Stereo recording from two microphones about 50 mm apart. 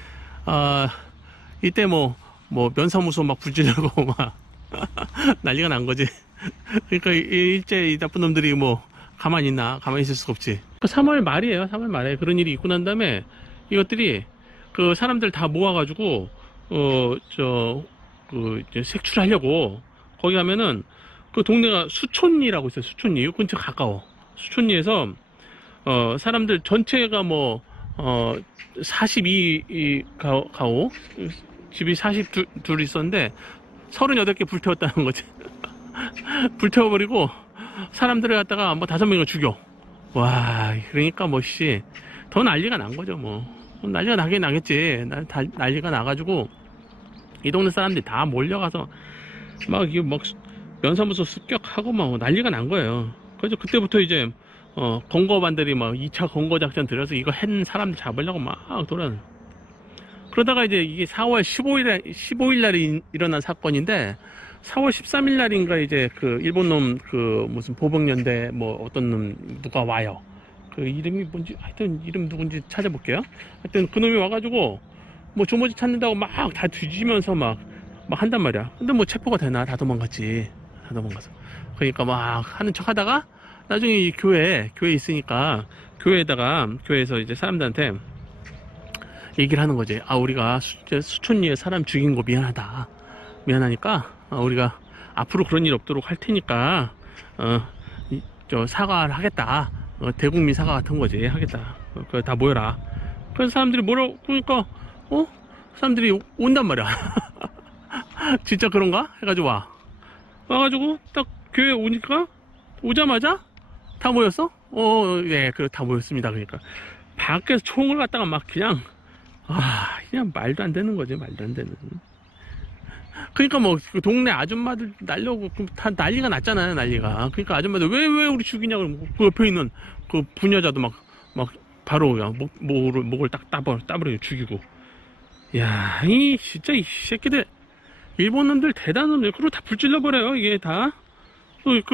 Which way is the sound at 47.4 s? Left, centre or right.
Right.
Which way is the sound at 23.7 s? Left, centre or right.
Right.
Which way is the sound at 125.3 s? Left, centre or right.
Right.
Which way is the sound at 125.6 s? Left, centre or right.
Right.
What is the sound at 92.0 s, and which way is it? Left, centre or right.
Speech, right.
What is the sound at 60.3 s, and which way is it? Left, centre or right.
A man's voice, right.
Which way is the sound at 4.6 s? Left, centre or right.
Right.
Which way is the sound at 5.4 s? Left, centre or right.
Right.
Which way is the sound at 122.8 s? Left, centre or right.
Right.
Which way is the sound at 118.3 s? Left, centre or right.
Right.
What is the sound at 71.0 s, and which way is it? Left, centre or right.
Speech, right.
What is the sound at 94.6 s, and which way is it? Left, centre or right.
A man's voice, right.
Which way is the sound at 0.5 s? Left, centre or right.
Right.